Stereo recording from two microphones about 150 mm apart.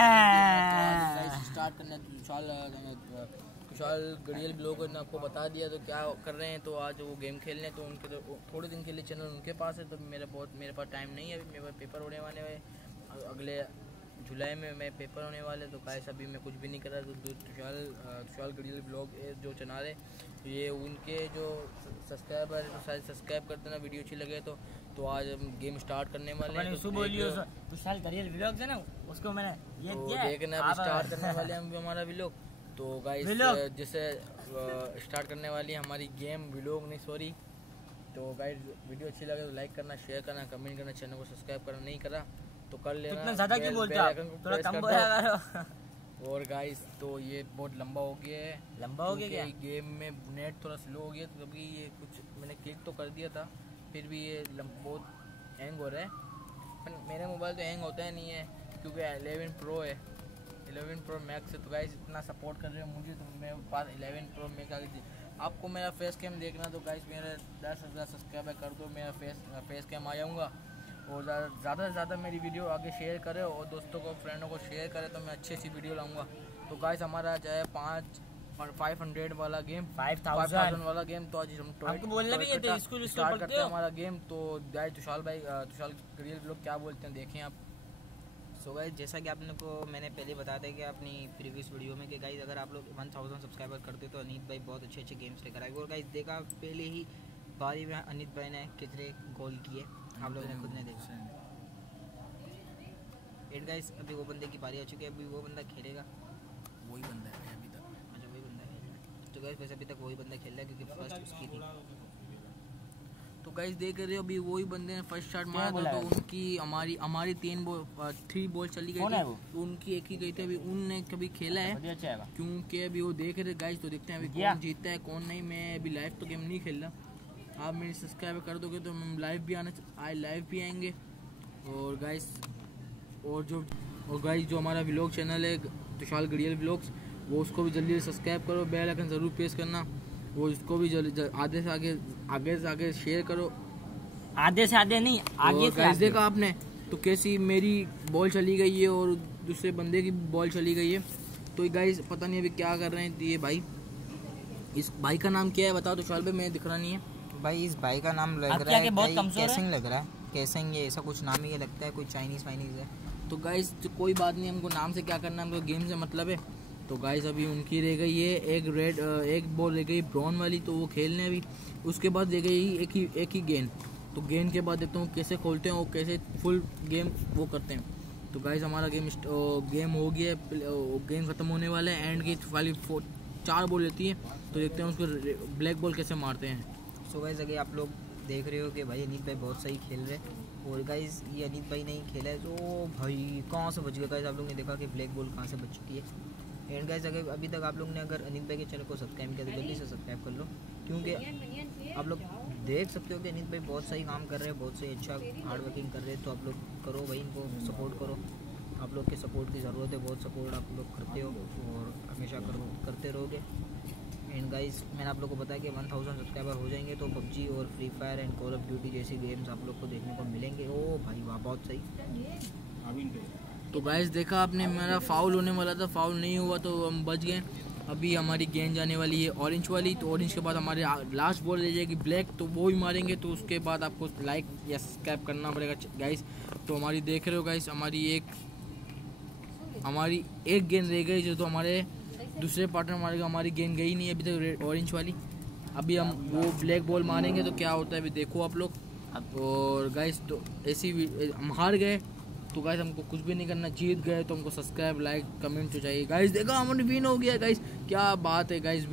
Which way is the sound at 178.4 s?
15° right (ahead or behind).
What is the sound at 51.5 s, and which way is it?
Speech, 15° right (ahead or behind).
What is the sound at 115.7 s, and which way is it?
Speech, 25° left (ahead or behind).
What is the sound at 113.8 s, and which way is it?
Speech, 10° right (ahead or behind).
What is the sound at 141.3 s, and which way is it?
Speech, 5° right (ahead or behind).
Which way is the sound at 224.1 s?
5° right (ahead or behind).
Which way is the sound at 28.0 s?
30° left (ahead or behind).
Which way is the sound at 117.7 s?
15° right (ahead or behind).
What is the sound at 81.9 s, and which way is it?
Speech, 25° left (ahead or behind).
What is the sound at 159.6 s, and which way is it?
Speech, 30° right (ahead or behind).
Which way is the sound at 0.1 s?
10° left (ahead or behind).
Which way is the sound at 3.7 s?
25° left (ahead or behind).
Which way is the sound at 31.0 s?
25° left (ahead or behind).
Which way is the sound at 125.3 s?
10° right (ahead or behind).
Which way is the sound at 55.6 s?
10° right (ahead or behind).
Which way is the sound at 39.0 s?
15° left (ahead or behind).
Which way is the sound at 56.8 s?
5° left (ahead or behind).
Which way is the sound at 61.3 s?
5° right (ahead or behind).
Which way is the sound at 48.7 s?
20° left (ahead or behind).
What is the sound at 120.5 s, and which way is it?
Speech, 10° right (ahead or behind).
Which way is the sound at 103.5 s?
20° right (ahead or behind).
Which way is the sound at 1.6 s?
30° left (ahead or behind).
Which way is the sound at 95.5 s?
25° right (ahead or behind).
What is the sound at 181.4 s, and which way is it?
Speech, 10° right (ahead or behind).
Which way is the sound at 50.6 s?
Centre (ahead or behind).